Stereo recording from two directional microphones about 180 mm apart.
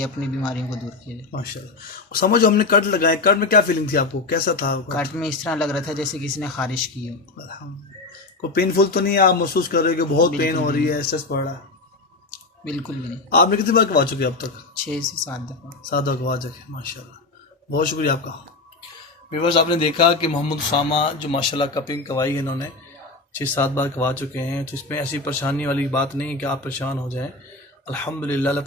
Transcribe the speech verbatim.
अपनी बीमारियों को दूर किया। माशाल्लाह। समझो हमने कट लगाए, कट में क्या फीलिंग थी आपको, कैसा था? कट में इस तरह लग रहा था जैसे किसी ने खारिश की हो। कोई पेनफुल तो नहीं आप महसूस कर रहे हो कि बहुत पेन हो रही है, स्ट्रेस पड़ रहा है? बिल्कुल भी नहीं। आपने कितनी बार करवा चुके अब तक? छः से सात दफ़ा। सात दफ़ा करवा चुके, माशाल्लाह, बहुत शुक्रिया आपका। व्यूअर्स, आपने देखा कि मोहम्मद उसामा जो माशाल्लाह कपिंग करवाई है इन्होंने, छः सात बार करवा चुके हैं। तो इसमें ऐसी परेशानी वाली बात नहीं है कि आप परेशान हो जाएं। अल्हम्दुलिल्लाह।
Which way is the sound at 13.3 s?
55° left (ahead or behind).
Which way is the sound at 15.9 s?
55° left (ahead or behind).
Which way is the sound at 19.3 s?
30° left (ahead or behind).